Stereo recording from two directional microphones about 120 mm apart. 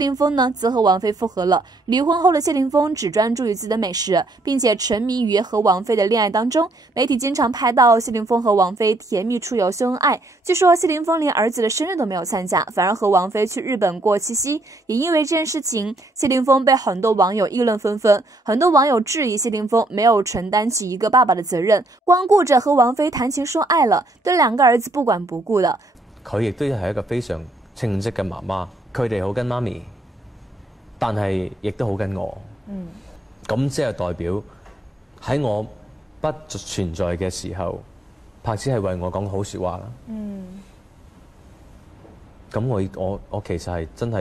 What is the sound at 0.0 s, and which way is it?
A woman's voice, 30° right (ahead or behind).